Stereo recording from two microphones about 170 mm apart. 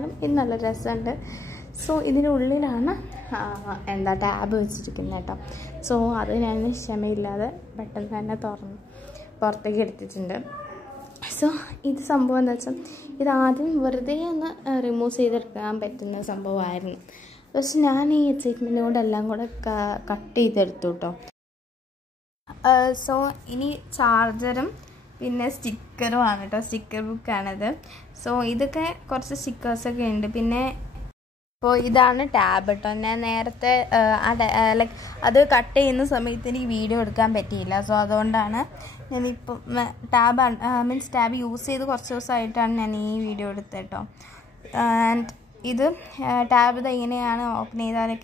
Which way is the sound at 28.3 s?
Centre (ahead or behind).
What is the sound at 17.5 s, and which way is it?
A woman's voice, 20° left (ahead or behind).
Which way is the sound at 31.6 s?
25° left (ahead or behind).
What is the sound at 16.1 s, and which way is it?
A woman's voice, 45° left (ahead or behind).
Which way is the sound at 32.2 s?
30° left (ahead or behind).